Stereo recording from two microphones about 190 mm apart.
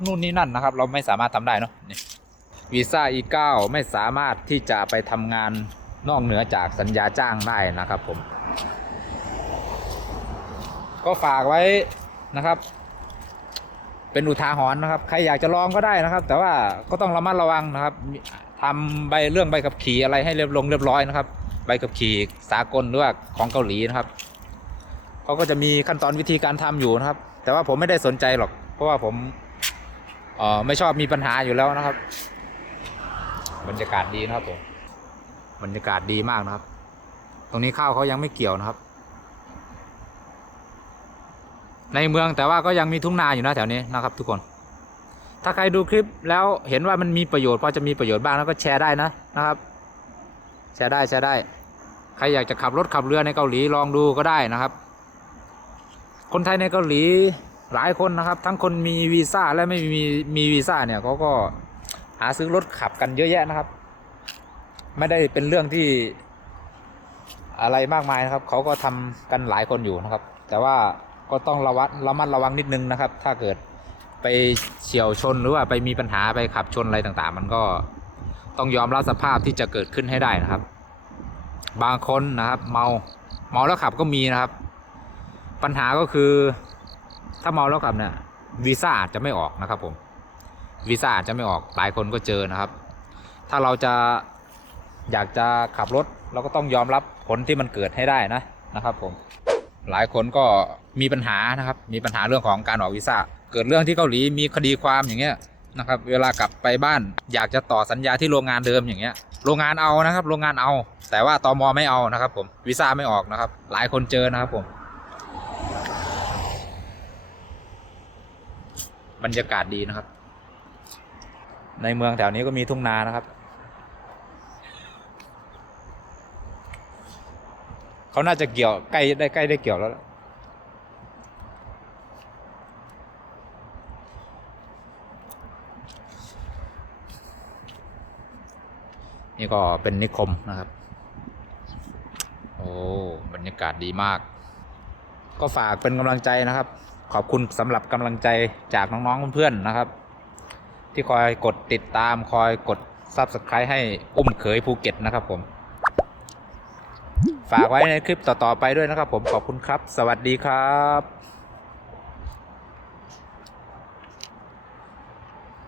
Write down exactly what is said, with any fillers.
นู่นนี่นั่นนะครับเราไม่สามารถทำได้เนาะนี่วีซ่า อี เก้า ไม่สามารถที่จะไปทำงานนอกเหนือจากสัญญาจ้างได้นะครับผมก็ฝากไว้นะครับเป็นอุทาหรณ์นะครับใครอยากจะลองก็ได้นะครับแต่ว่าก็ต้องระมัดระวังนะครับทำใบเรื่องใบขับขี่อะไรให้เรียบลงเรียบร้อยนะครับใบขับขี่สากลหรือว่าของเกาหลีนะครับเขาก็จะมีขั้นตอนวิธีการทำอยู่นะครับแต่ว่าผมไม่ได้สนใจหรอกเพราะว่าผมเอ่อไม่ชอบมีปัญหาอยู่แล้วนะครับบรรยากาศดีนะครับผมบรรยากาศดีมากนะครับตรงนี้ข้าวเขายังไม่เกี่ยวนะครับในเมืองแต่ว่าก็ยังมีทุ่งนาอยู่นะแถวนี้นะครับทุกคนถ้าใครดูคลิปแล้วเห็นว่ามันมีประโยชน์พอจะมีประโยชน์บ้างแล้วก็แชร์ได้นะนะครับแชร์ได้แชร์ได้ใครอยากจะขับรถขับเรือในเกาหลีลองดูก็ได้นะครับคนไทยในเกาหลีหลายคนนะครับทั้งคนมีวีซ่าและไม่มีมีวีซ่าเนี่ยเขาก็หาซื้อรถขับกันเยอะแยะนะครับไม่ได้เป็นเรื่องที่อะไรมากมายนะครับเขาก็ทำกันหลายคนอยู่นะครับแต่ว่าก็ต้องระวัดระมัดระวังนิดนึงนะครับถ้าเกิดไปเฉี่ยวชนหรือว่าไปมีปัญหาไปขับชนอะไรต่างๆมันก็ต้องยอมรับสภาพที่จะเกิดขึ้นให้ได้นะครับบางคนนะครับเมาเมาแล้วขับก็มีนะครับปัญหาก็คือถ้าเมาแล้วขับเนี่ยวีซ่าอาจจะไม่ออกนะครับผมวีซ่าอาจจะไม่ออกหลายคนก็เจอนะครับถ้าเราจะอยากจะขับรถเราก็ต้องยอมรับผลที่มันเกิดให้ได้นะนะครับผมหลายคนก็มีปัญหานะครับมีปัญหาเรื่องของการออกวีซ่าเกิดเรื่องที่เกาหลีมีคดีความอย่างเงี้ยนะครับเวลากลับไปบ้านอยากจะต่อสัญญาที่โรงงานเดิมอย่างเงี้ยโรงงานเอานะครับโรงงานเอาแต่ว่าตม.ไม่เอานะครับผมวีซ่าไม่ออกนะครับหลายคนเจอนะครับผมบรรยากาศดีนะครับในเมืองแถวนี้ก็มีทุ่งนานะครับเขาน่าจะเกี่ยวใกล้ได้ใกล้ได้เกี่ยวแล้วนี่ก็เป็นนิคมนะครับโอ้บรรยากาศดีมากก็ฝากเป็นกำลังใจนะครับขอบคุณสำหรับกำลังใจจากน้องๆเพื่อนๆนะครับที่คอยกดติดตามคอยกด ซับสไครบ์ ให้อุ้มเขยภูเก็ตนะครับผมฝากไว้ในคลิปต่อๆไปด้วยนะครับผมขอบคุณครับสวัสดีครับ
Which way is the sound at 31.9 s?
55° right (ahead or behind).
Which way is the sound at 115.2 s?
10° left (ahead or behind).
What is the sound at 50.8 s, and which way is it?
Speech, 15° left (ahead or behind).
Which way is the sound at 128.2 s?
Centre (ahead or behind).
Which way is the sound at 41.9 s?
5° left (ahead or behind).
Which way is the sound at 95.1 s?
10° left (ahead or behind).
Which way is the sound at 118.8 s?
5° left (ahead or behind).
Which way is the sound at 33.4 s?
5° left (ahead or behind).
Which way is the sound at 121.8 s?
10° right (ahead or behind).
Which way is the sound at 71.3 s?
20° left (ahead or behind).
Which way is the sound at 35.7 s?
15° right (ahead or behind).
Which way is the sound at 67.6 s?
15° left (ahead or behind).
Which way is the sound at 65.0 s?
15° left (ahead or behind).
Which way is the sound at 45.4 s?
10° left (ahead or behind).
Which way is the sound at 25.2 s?
10° left (ahead or behind).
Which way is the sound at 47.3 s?
10° left (ahead or behind).